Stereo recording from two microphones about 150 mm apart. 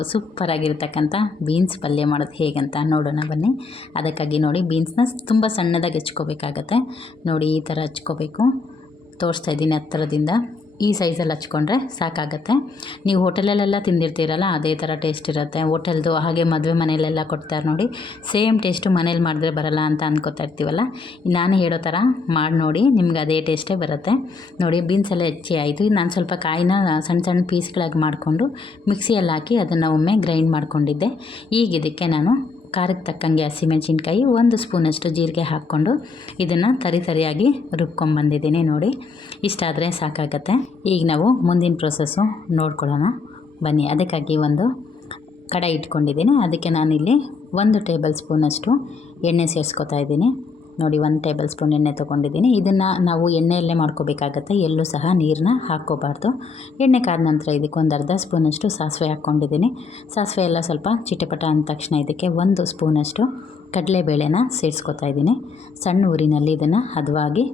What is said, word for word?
ಸೂಪರಾಗಿರ್ತಕ್ಕಂಥ beans ಪಲ್ಯ ಮಾಡೋದು ಹೇಗಂತ ನೋಡೋಣ ಬನ್ನಿ. ಅದಕ್ಕಾಗಿ ನೋಡಿ ಬೀನ್ಸ್ನ ತುಂಬ ಸಣ್ಣದಾಗಿ ಹಚ್ಕೋಬೇಕಾಗತ್ತೆ. ನೋಡಿ ಈ ಥರ ಹಚ್ಕೋಬೇಕು. ತೋರಿಸ್ತಾ ಇದ್ದೀನಿ ಹತ್ತಿರದಿಂದ. ಈ ಸೈಜಲ್ಲಿ ಹಚ್ಕೊಂಡ್ರೆ ಸಾಕಾಗತ್ತೆ. ನೀವು ಹೋಟೆಲಲ್ಲೆಲ್ಲ ತಿಂದಿರ್ತೀರಲ್ಲ ಅದೇ ಥರ ಟೇಸ್ಟ್ ಇರುತ್ತೆ. ಹೋಟೆಲ್ದು ಹಾಗೆ ಮದುವೆ ಮನೆಯಲ್ಲೆಲ್ಲ ಕೊಡ್ತಾರೆ ನೋಡಿ, ಸೇಮ್ ಟೇಸ್ಟು ಮನೇಲಿ ಮಾಡಿದ್ರೆ ಬರಲ್ಲ ಅಂತ ಅಂದ್ಕೋತಾ ಇರ್ತೀವಲ್ಲ, ನಾನು ಹೇಳೋ ಥರ ಮಾಡಿ ನೋಡಿ, ನಿಮ್ಗೆ ಅದೇ ಟೇಸ್ಟೇ ಬರುತ್ತೆ. ನೋಡಿ ಬೀನ್ಸ್ ಎಲ್ಲ ಹೆಚ್ಚಿ ಆಯಿತು. ನಾನು ಸ್ವಲ್ಪ ಕಾಯಿನ ಸಣ್ಣ ಸಣ್ಣ ಪೀಸ್ಗಳಾಗಿ ಮಾಡಿಕೊಂಡು ಮಿಕ್ಸಿಯಲ್ಲಿ ಹಾಕಿ ಅದನ್ನು ಒಮ್ಮೆ ಗ್ರೈಂಡ್ ಮಾಡ್ಕೊಂಡಿದ್ದೆ. ಈಗ ಇದಕ್ಕೆ ನಾನು ಖಾರಕ್ಕೆ ತಕ್ಕಂಗೆ ಹಸಿಮೆಣಸಿನ್ಕಾಯಿ, ಒಂದು ಸ್ಪೂನಷ್ಟು ಜೀರಿಗೆ ಹಾಕ್ಕೊಂಡು ಇದನ್ನು ತರಿ ತರಿಯಾಗಿ ರುಬ್ಕೊಂಡ್ಬಂದಿದ್ದೀನಿ. ನೋಡಿ ಇಷ್ಟಾದರೆ ಸಾಕಾಗತ್ತೆ. ಈಗ ನಾವು ಮುಂದಿನ ಪ್ರೊಸೆಸ್ಸು ನೋಡ್ಕೊಳ್ಳೋಣ ಬನ್ನಿ. ಅದಕ್ಕಾಗಿ ಒಂದು ಕಡಾಯಿ ಇಟ್ಕೊಂಡಿದ್ದೀನಿ. ಅದಕ್ಕೆ ನಾನಿಲ್ಲಿ ಒಂದು ಟೇಬಲ್ ಸ್ಪೂನಷ್ಟು ಎಣ್ಣೆ ಸೇರಿಸ್ಕೊತಾ ಇದ್ದೀನಿ. ನೋಡಿ ಒಂದು ಟೇಬಲ್ ಸ್ಪೂನ್ ಎಣ್ಣೆ ತೊಗೊಂಡಿದ್ದೀನಿ. ಇದನ್ನು ನಾವು ಎಣ್ಣೆಯಲ್ಲೇ ಮಾಡ್ಕೋಬೇಕಾಗತ್ತೆ, ಎಲ್ಲೂ ಸಹ ನೀರನ್ನ ಹಾಕ್ಕೋಬಾರ್ದು. ಎಣ್ಣೆ ಕಾದ ನಂತರ ಇದಕ್ಕೆ ಒಂದು ಅರ್ಧ ಸ್ಪೂನಷ್ಟು ಸಾಸಿವೆ ಹಾಕ್ಕೊಂಡಿದ್ದೀನಿ. ಸಾಸಿವೆ ಎಲ್ಲ ಸ್ವಲ್ಪ ಚಿಟಪಟ ಅಂದ ತಕ್ಷಣ ಇದಕ್ಕೆ ಒಂದು ಸ್ಪೂನಷ್ಟು ಕಡಲೆಬೇಳೆನ ಸೇರಿಸ್ಕೊತಾ ಇದ್ದೀನಿ. ಸಣ್ಣ ಊರಿನಲ್ಲಿ ಇದನ್ನು ಹದವಾಗಿ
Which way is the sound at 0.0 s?
35° left (ahead or behind).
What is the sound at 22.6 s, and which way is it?
A woman's voice, 35° left (ahead or behind).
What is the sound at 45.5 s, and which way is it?
Speech, 45° left (ahead or behind).